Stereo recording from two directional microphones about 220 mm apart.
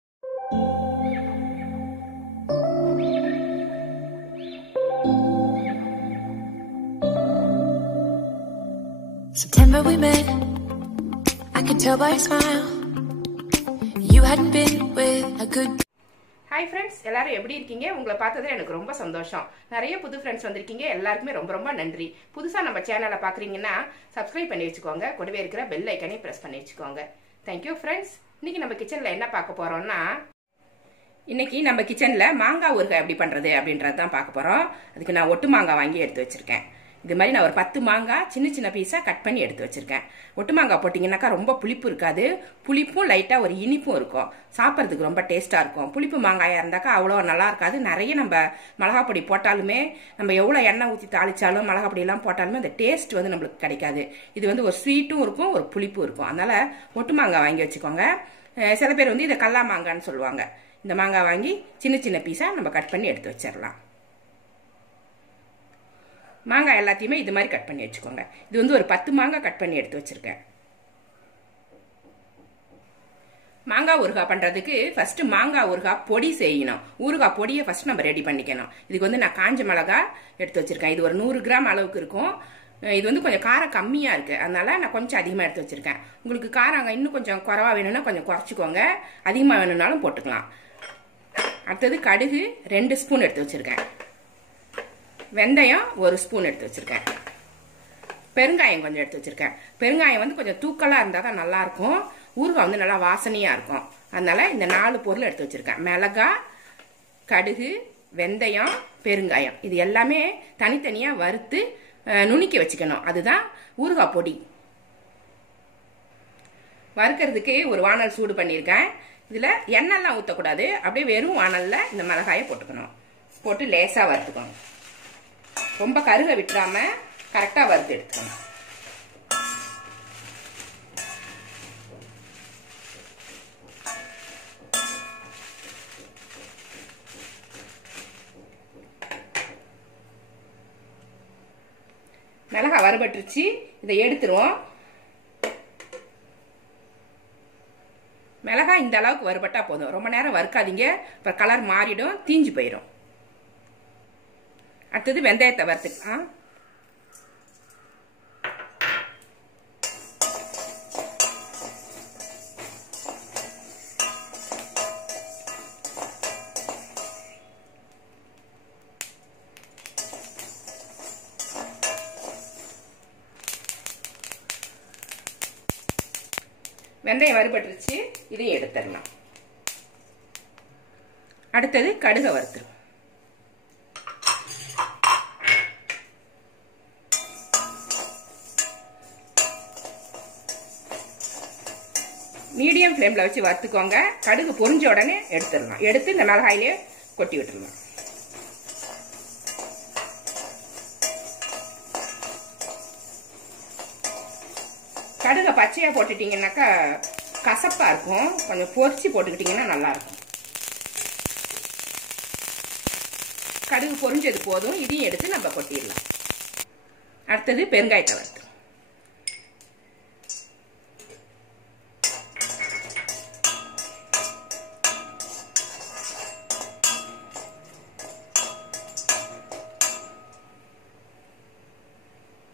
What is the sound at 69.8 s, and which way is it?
A woman's voice, 50° right (ahead or behind).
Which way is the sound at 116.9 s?
55° right (ahead or behind).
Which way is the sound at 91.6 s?
55° right (ahead or behind).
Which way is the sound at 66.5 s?
55° right (ahead or behind).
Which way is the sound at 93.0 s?
55° right (ahead or behind).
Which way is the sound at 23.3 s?
Centre (ahead or behind).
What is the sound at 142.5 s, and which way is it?
Speech, 50° right (ahead or behind).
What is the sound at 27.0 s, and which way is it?
A woman's voice, centre (ahead or behind).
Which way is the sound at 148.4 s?
55° right (ahead or behind).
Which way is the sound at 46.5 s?
55° right (ahead or behind).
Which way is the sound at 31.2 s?
55° right (ahead or behind).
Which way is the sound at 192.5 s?
50° right (ahead or behind).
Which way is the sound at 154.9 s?
55° right (ahead or behind).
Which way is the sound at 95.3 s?
55° right (ahead or behind).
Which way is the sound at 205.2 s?
50° right (ahead or behind).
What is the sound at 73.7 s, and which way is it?
A woman's voice, 55° right (ahead or behind).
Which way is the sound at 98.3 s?
55° right (ahead or behind).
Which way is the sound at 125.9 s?
50° right (ahead or behind).